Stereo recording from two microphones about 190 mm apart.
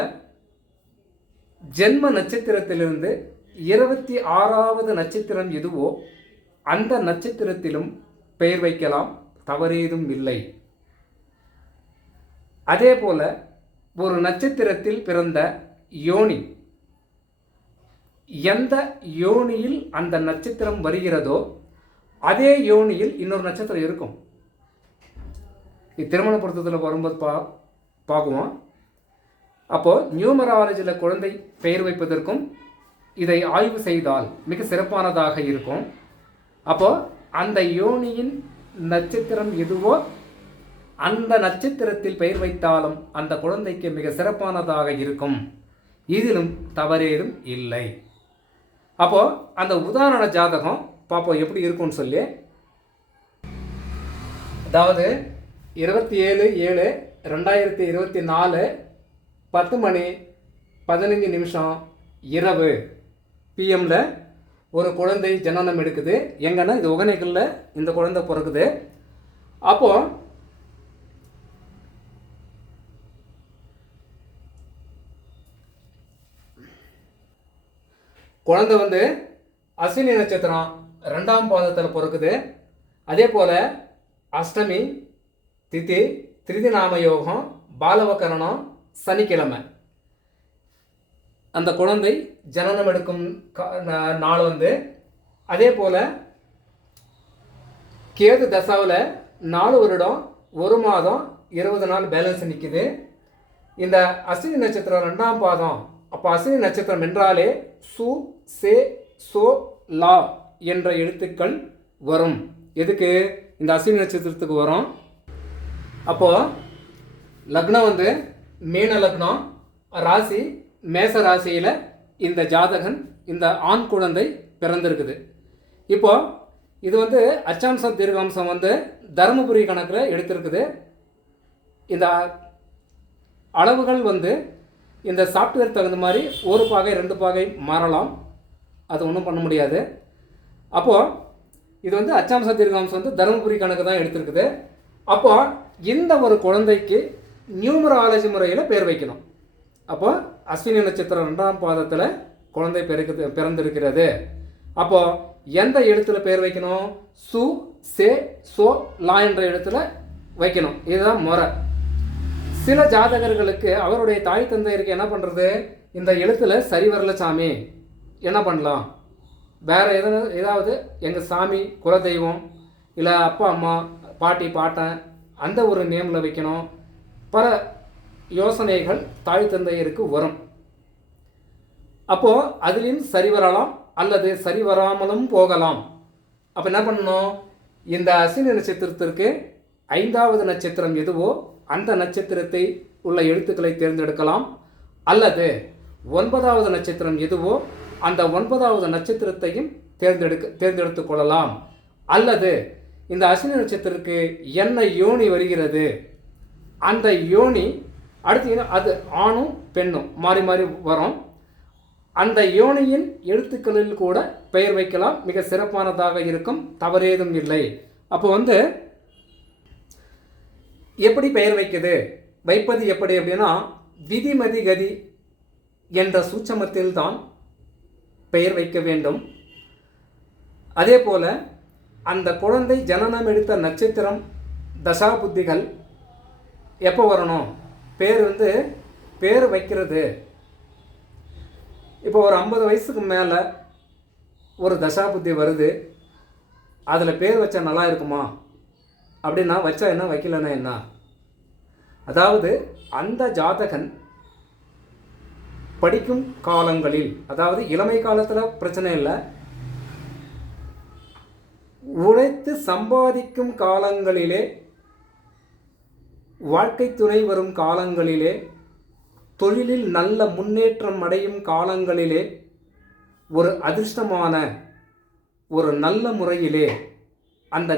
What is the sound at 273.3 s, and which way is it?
A man's voice, 15° right (ahead or behind).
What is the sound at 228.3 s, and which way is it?
Speech, 15° right (ahead or behind).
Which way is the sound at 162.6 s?
20° right (ahead or behind).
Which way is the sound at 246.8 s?
15° right (ahead or behind).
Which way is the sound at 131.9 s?
25° right (ahead or behind).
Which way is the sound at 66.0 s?
25° right (ahead or behind).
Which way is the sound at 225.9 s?
15° right (ahead or behind).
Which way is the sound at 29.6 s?
10° right (ahead or behind).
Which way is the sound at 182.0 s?
20° right (ahead or behind).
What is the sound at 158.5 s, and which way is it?
Speech, 25° right (ahead or behind).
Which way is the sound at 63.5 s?
20° right (ahead or behind).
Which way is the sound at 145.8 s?
25° right (ahead or behind).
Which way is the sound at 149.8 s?
20° right (ahead or behind).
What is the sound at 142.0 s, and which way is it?
Speech, 25° right (ahead or behind).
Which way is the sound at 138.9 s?
25° right (ahead or behind).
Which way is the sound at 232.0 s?
15° right (ahead or behind).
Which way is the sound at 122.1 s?
25° right (ahead or behind).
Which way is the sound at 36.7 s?
5° right (ahead or behind).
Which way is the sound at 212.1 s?
20° right (ahead or behind).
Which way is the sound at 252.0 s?
15° right (ahead or behind).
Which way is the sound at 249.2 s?
15° right (ahead or behind).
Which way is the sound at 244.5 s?
15° right (ahead or behind).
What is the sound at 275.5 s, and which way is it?
A man's voice, 15° right (ahead or behind).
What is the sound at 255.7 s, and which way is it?
A man's voice, 15° right (ahead or behind).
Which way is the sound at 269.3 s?
15° right (ahead or behind).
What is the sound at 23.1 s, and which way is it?
Speech, 10° right (ahead or behind).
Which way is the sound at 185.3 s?
20° right (ahead or behind).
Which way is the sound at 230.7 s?
15° right (ahead or behind).